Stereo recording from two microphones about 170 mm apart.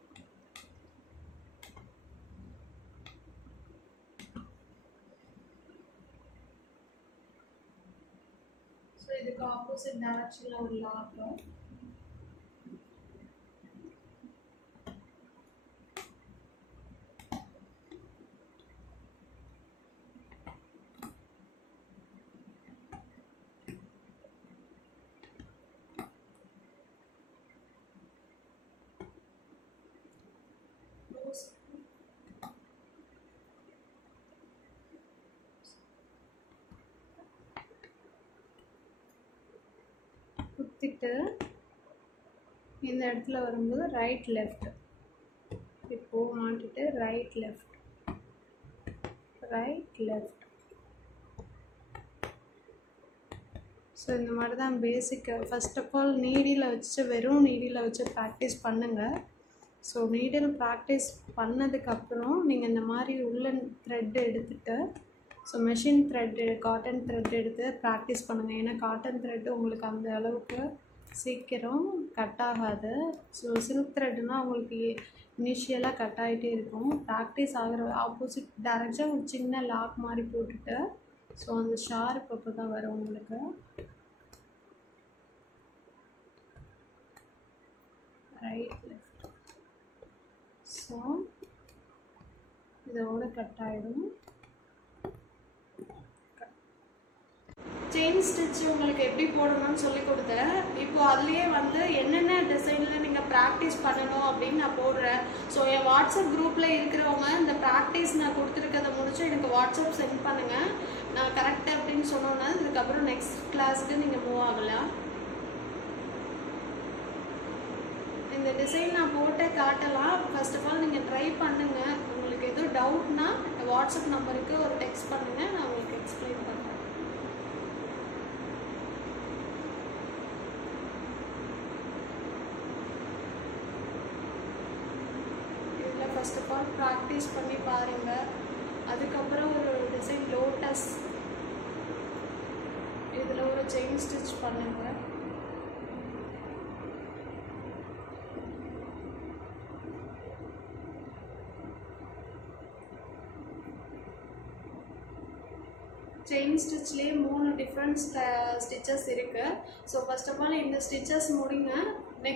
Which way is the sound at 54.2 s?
20° left (ahead or behind).